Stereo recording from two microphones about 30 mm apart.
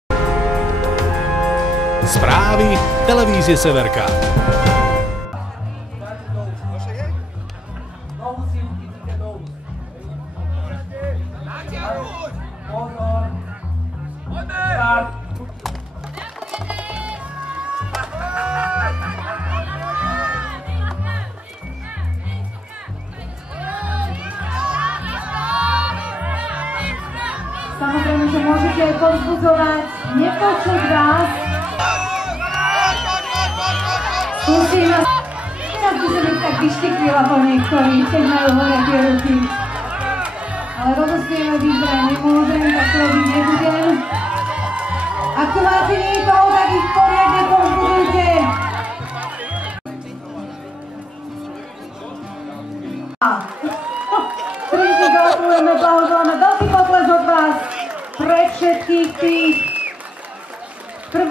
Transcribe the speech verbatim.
Správy televízie Severka. Samozrejme, že môžete aj povzbudzovať, nepočuť vás. Skúsim vás. Teraz by som ich tak vyštiklila po niektorých, keď majú hore tie ruky. Ale rozospievať výzraj nemôžem, tak to robiť nebudem. Ak tu máte niekoho, tak ich poriadne povzbudzujte. Srdečne gratulujeme, blahoželáme, veľký potlesk od vás pre všetkých tých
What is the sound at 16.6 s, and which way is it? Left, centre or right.
Music, right.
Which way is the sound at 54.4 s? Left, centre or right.
Right.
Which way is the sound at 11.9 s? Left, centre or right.
Right.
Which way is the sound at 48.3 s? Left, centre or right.
Right.